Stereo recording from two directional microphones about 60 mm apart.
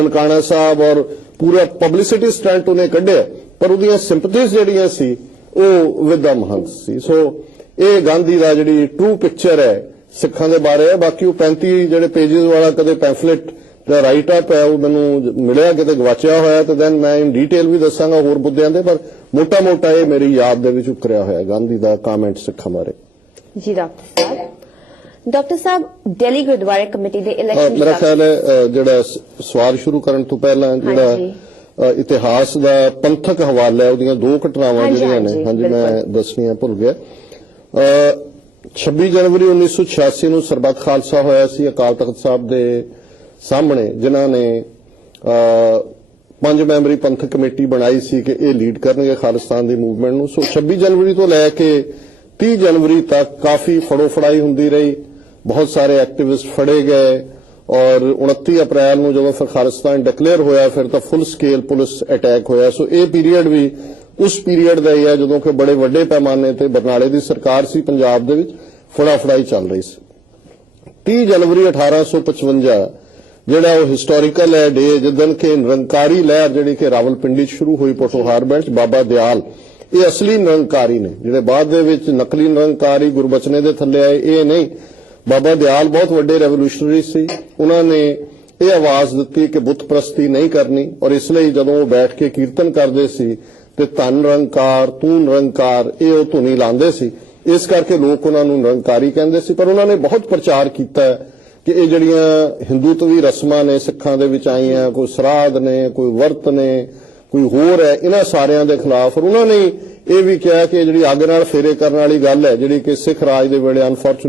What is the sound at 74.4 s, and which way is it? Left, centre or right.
A man's voice, right.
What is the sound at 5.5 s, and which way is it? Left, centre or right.
A man's voice, right.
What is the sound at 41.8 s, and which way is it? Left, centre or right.
A man's voice, right.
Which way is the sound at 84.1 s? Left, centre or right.
Left.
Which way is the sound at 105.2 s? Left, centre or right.
Right.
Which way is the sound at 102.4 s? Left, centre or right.
Right.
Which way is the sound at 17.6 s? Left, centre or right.
Right.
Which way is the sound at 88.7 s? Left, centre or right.
Right.